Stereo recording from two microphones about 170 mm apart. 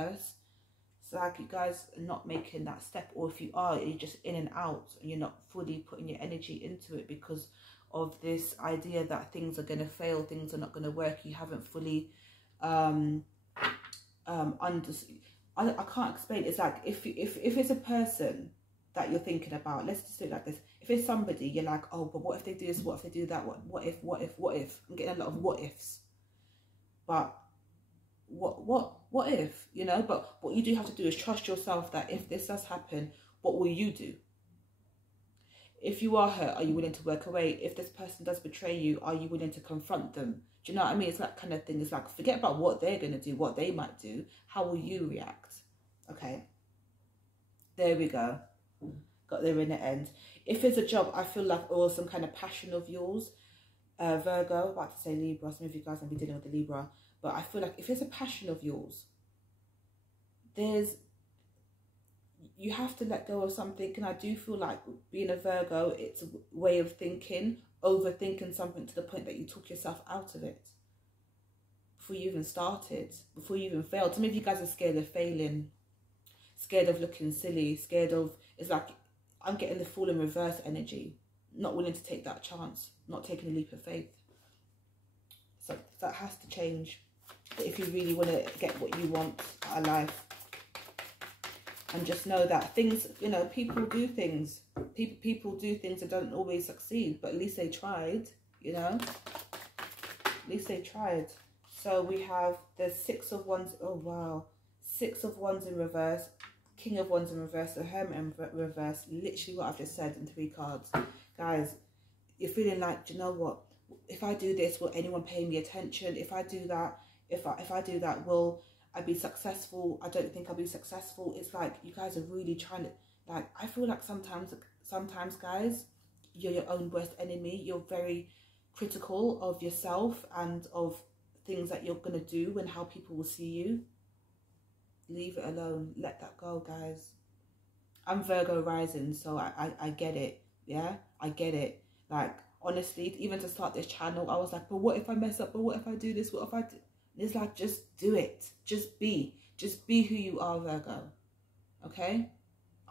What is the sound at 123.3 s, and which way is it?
Speech, 10° left (ahead or behind).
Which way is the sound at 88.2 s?
5° left (ahead or behind).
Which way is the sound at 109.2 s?
15° left (ahead or behind).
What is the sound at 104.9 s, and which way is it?
Speech, 10° left (ahead or behind).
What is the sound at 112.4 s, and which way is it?
Speech, 15° left (ahead or behind).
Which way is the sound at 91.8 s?
5° left (ahead or behind).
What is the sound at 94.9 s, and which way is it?
Speech, 15° left (ahead or behind).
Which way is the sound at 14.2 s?
10° left (ahead or behind).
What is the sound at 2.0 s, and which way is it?
Speech, 10° left (ahead or behind).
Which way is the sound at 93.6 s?
55° left (ahead or behind).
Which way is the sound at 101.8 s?
5° left (ahead or behind).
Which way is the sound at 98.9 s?
Centre (ahead or behind).